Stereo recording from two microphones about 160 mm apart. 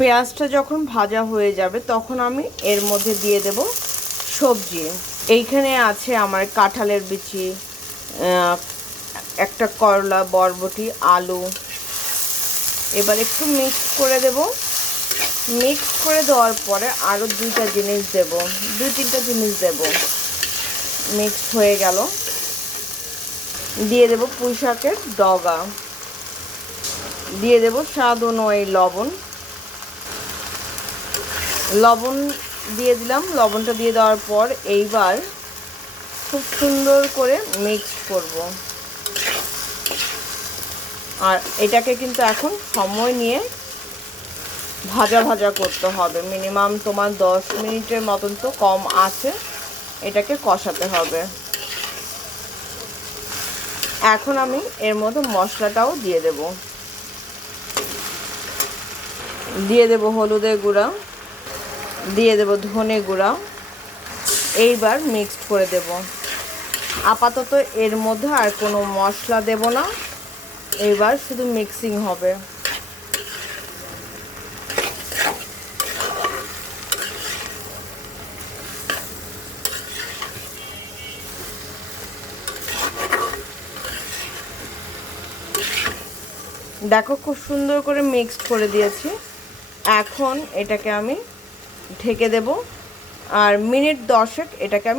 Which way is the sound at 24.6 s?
Centre (ahead or behind).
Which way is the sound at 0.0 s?
Centre (ahead or behind).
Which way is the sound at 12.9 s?
Centre (ahead or behind).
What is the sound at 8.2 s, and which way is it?
Speech, centre (ahead or behind).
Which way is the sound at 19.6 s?
10° right (ahead or behind).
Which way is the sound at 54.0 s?
Centre (ahead or behind).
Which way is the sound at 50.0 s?
5° right (ahead or behind).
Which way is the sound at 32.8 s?
Centre (ahead or behind).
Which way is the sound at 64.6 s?
5° left (ahead or behind).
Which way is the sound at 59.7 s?
10° right (ahead or behind).